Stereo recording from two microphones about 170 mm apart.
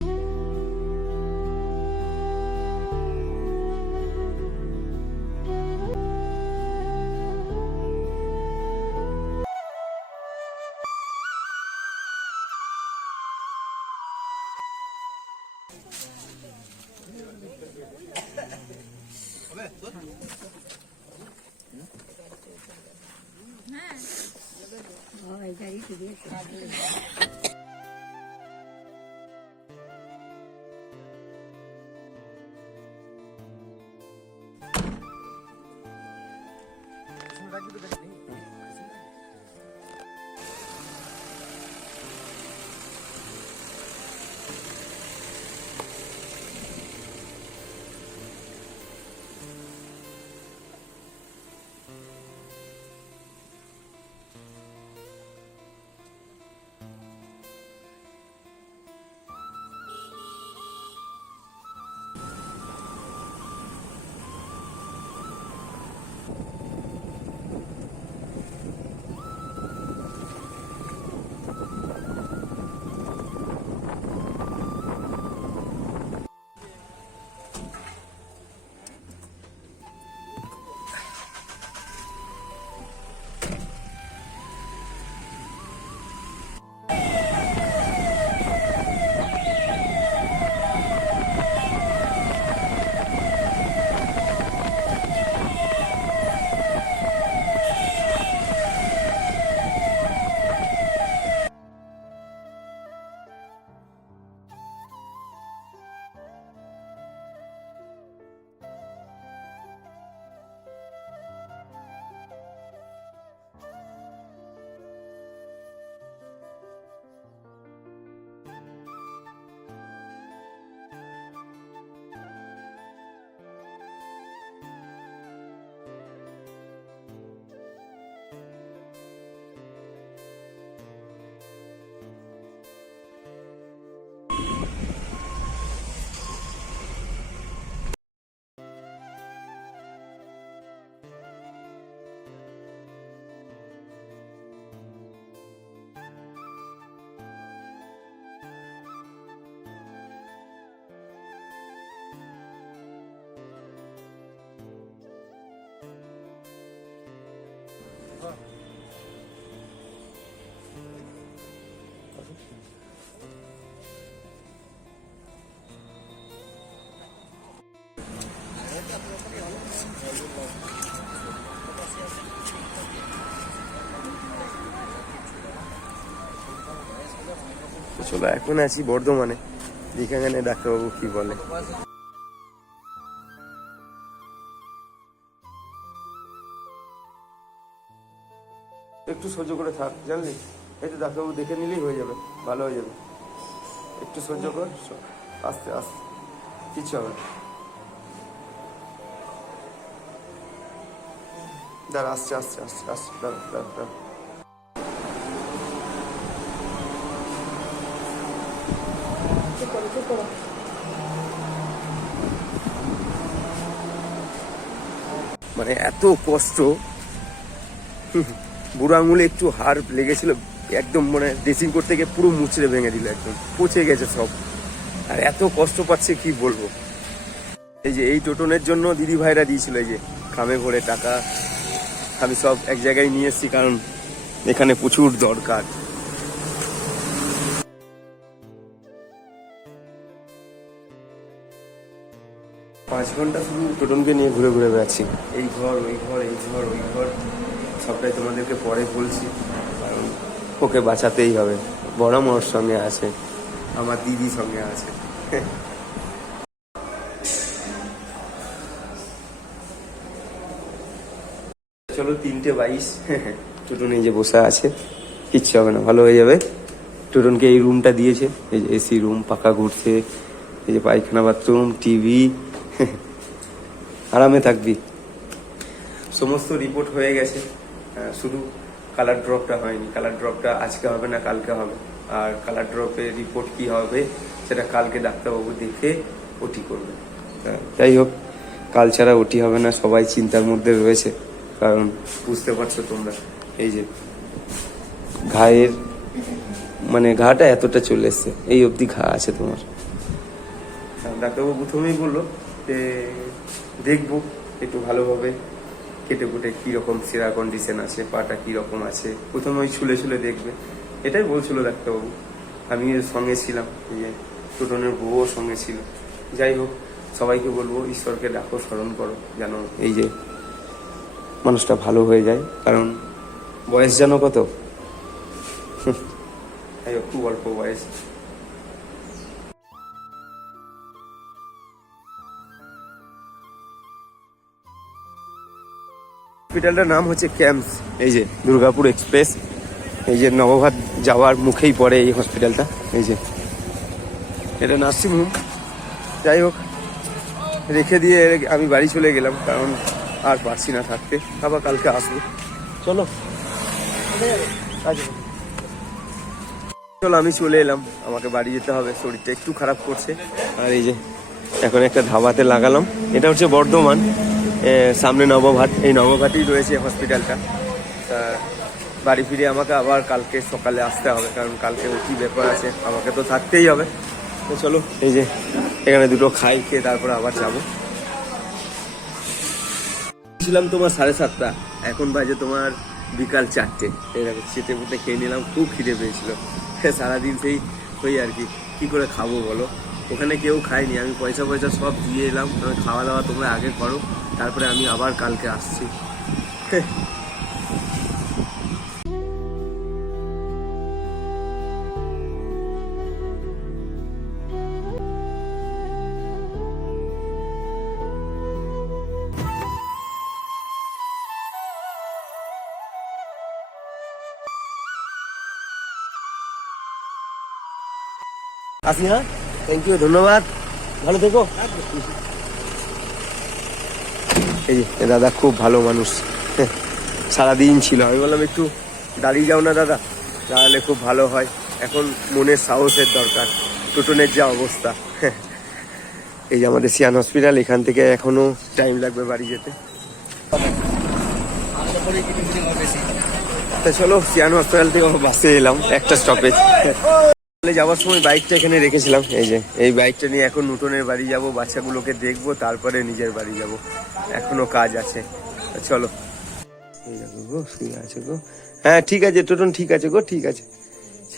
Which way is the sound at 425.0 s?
Centre (ahead or behind).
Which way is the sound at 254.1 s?
20° left (ahead or behind).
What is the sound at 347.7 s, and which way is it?
Speech, 20° left (ahead or behind).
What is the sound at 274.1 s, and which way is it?
Speech, 5° left (ahead or behind).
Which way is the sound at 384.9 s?
5° left (ahead or behind).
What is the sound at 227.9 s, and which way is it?
Speech, 15° left (ahead or behind).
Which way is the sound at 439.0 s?
10° left (ahead or behind).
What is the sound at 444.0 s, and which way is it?
Speech, 15° left (ahead or behind).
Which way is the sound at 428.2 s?
20° left (ahead or behind).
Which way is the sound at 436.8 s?
5° left (ahead or behind).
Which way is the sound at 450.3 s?
15° left (ahead or behind).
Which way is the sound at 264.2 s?
20° left (ahead or behind).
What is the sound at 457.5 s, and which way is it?
Speech, 15° left (ahead or behind).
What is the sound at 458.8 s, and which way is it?
Speech, centre (ahead or behind).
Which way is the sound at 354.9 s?
20° left (ahead or behind).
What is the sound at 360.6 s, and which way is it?
Speech, 60° left (ahead or behind).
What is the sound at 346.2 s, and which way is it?
Speech, 15° left (ahead or behind).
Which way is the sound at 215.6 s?
15° left (ahead or behind).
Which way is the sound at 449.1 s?
Centre (ahead or behind).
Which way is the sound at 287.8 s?
5° left (ahead or behind).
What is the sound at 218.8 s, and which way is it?
Speech, 15° left (ahead or behind).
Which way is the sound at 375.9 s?
Centre (ahead or behind).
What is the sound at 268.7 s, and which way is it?
A man's voice, 5° left (ahead or behind).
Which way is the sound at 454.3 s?
15° left (ahead or behind).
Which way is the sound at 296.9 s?
5° left (ahead or behind).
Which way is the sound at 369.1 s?
5° left (ahead or behind).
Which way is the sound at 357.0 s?
15° left (ahead or behind).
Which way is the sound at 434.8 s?
10° left (ahead or behind).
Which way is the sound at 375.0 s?
40° left (ahead or behind).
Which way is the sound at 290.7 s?
Centre (ahead or behind).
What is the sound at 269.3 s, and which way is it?
Speech, 10° right (ahead or behind).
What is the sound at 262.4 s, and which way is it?
A man's voice, 10° left (ahead or behind).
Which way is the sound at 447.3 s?
10° left (ahead or behind).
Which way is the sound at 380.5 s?
10° left (ahead or behind).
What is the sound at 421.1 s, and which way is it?
Speech, 30° left (ahead or behind).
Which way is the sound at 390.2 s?
10° left (ahead or behind).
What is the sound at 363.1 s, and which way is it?
Speech, 10° left (ahead or behind).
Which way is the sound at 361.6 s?
Centre (ahead or behind).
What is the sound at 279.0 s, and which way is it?
Speech, 10° left (ahead or behind).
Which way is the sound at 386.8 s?
10° left (ahead or behind).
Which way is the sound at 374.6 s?
30° left (ahead or behind).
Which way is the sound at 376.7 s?
15° left (ahead or behind).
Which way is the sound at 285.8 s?
10° left (ahead or behind).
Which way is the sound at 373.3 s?
10° left (ahead or behind).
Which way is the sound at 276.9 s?
10° left (ahead or behind).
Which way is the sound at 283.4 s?
10° left (ahead or behind).